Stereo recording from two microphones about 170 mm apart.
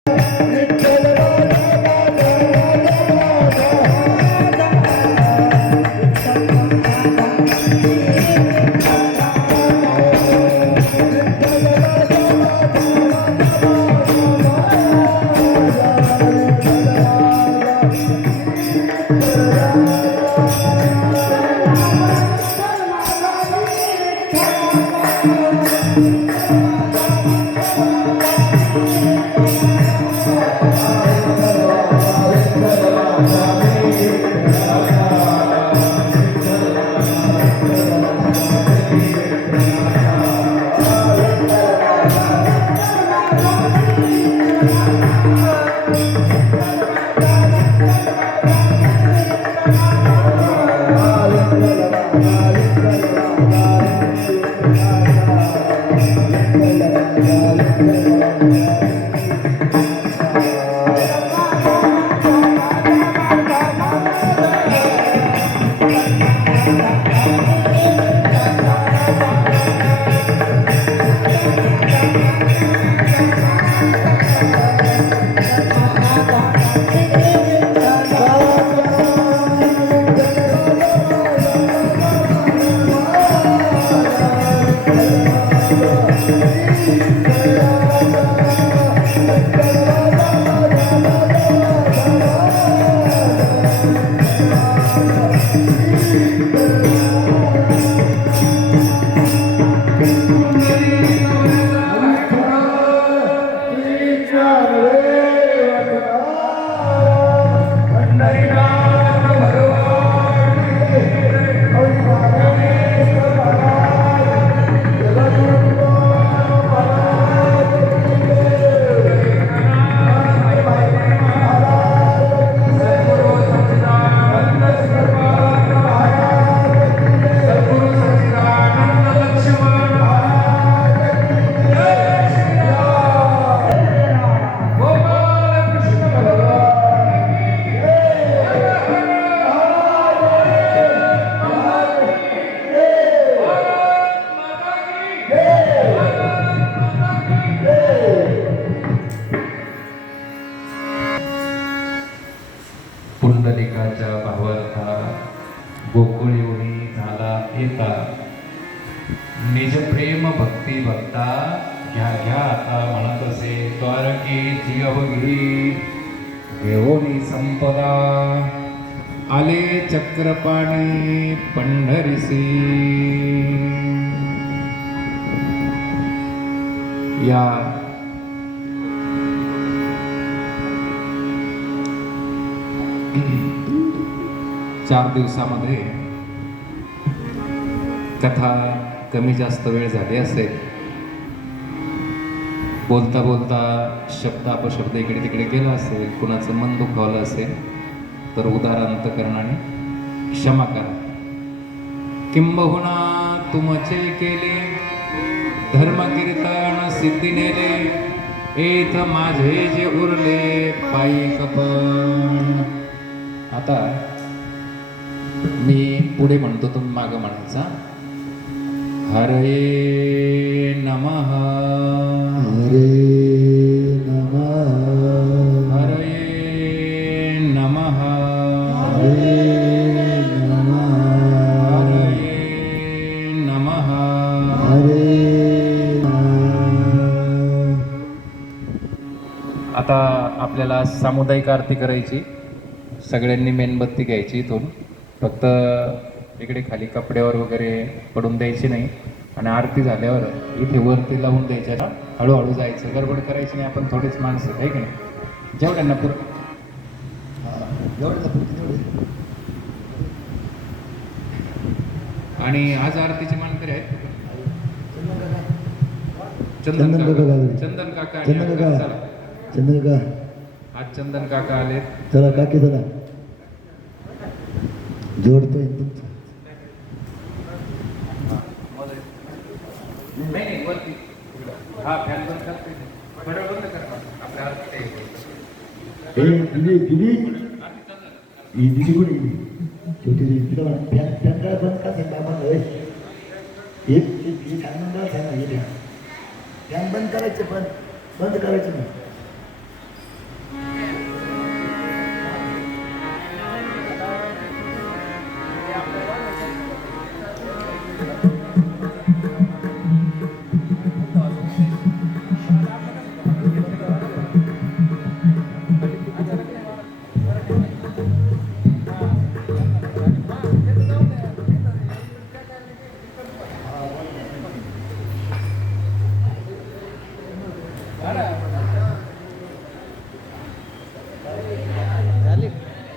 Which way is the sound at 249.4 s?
20° right (ahead or behind).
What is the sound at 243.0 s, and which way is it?
A man's voice, centre (ahead or behind).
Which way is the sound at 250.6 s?
40° right (ahead or behind).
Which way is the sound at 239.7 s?
15° right (ahead or behind).